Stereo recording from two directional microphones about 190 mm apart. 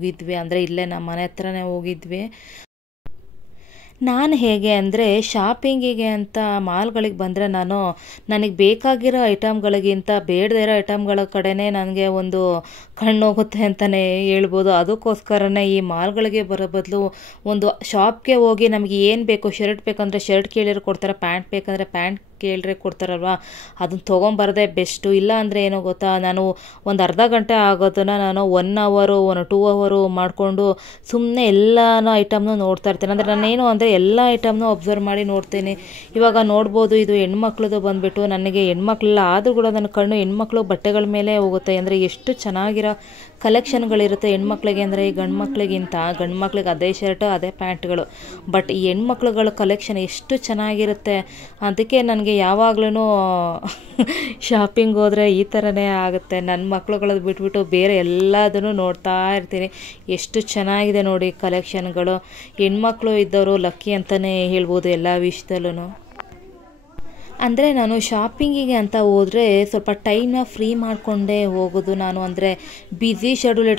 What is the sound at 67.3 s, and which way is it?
Speech, 40° left (ahead or behind).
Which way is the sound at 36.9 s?
35° left (ahead or behind).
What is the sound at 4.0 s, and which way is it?
A woman's voice, 35° left (ahead or behind).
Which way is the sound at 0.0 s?
40° left (ahead or behind).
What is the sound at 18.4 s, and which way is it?
Speech, 40° left (ahead or behind).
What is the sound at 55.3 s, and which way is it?
Speech, 30° left (ahead or behind).